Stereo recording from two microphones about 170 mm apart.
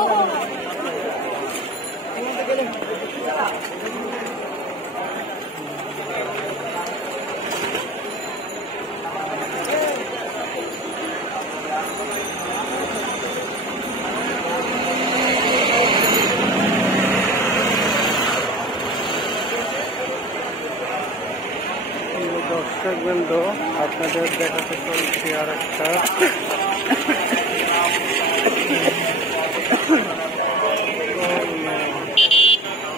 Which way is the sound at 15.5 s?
25° right (ahead or behind).